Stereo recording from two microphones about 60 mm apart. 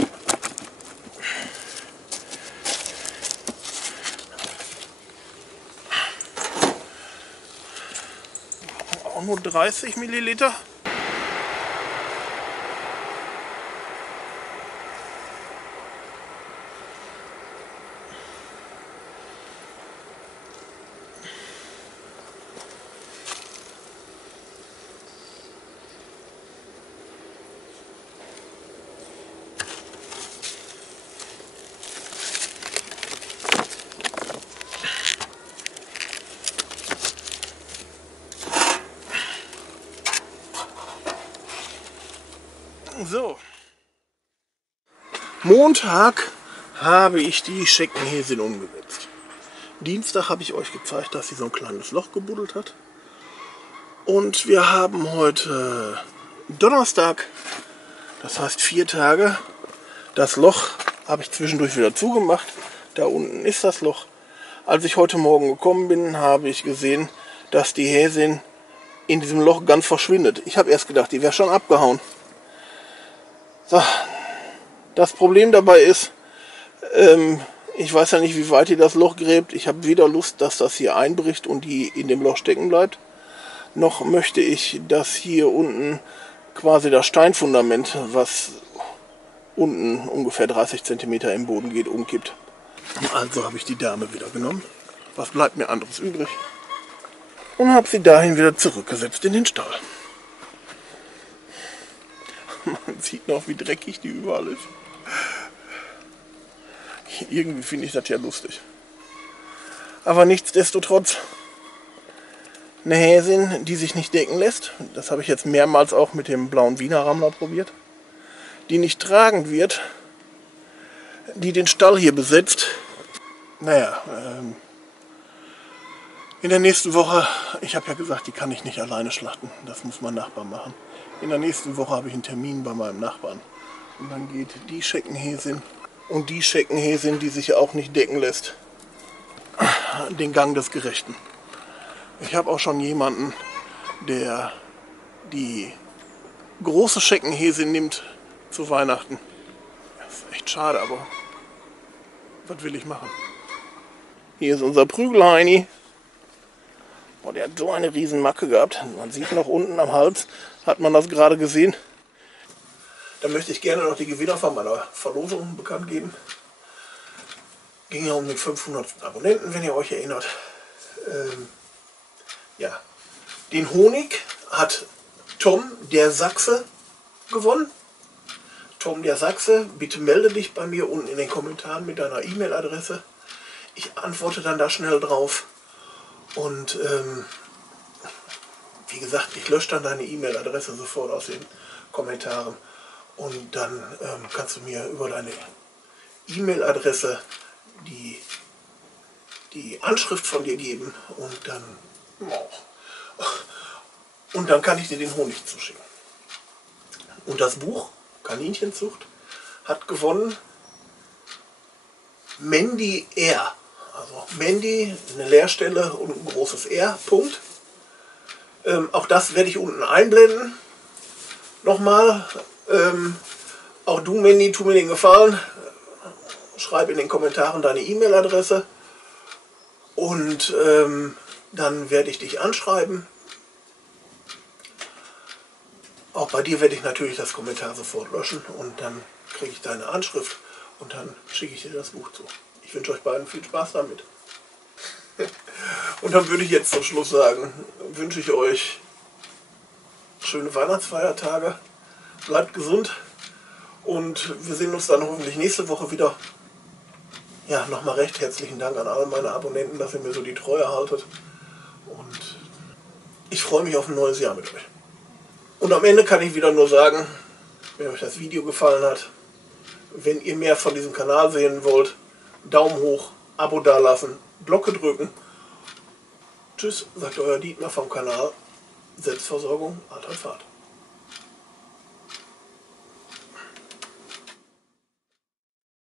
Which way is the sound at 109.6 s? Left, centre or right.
Centre.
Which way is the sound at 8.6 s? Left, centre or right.
Centre.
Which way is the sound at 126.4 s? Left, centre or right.
Centre.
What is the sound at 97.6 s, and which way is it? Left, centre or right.
Speech, right.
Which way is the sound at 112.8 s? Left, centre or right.
Centre.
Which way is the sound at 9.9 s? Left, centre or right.
Centre.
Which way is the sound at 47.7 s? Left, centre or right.
Centre.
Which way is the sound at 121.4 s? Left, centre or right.
Centre.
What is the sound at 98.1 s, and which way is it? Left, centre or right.
Speech, centre.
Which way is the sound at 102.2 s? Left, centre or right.
Centre.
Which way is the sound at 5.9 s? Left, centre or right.
Centre.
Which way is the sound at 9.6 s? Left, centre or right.
Centre.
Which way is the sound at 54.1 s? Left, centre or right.
Centre.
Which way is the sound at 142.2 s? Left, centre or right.
Centre.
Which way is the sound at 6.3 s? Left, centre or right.
Centre.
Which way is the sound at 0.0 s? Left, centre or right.
Centre.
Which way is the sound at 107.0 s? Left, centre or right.
Centre.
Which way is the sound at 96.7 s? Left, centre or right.
Centre.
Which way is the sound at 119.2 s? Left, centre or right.
Centre.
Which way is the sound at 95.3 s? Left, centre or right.
Centre.